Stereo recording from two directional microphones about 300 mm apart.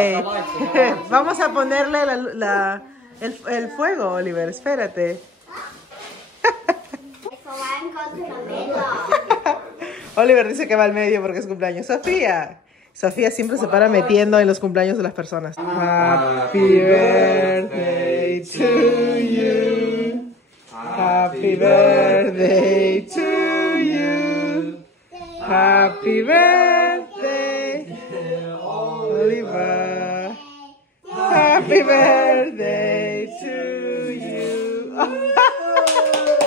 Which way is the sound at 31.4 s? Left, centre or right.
Centre.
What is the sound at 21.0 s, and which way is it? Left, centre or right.
Mantra, centre.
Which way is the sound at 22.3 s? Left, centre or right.
Left.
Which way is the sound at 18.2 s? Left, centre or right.
Left.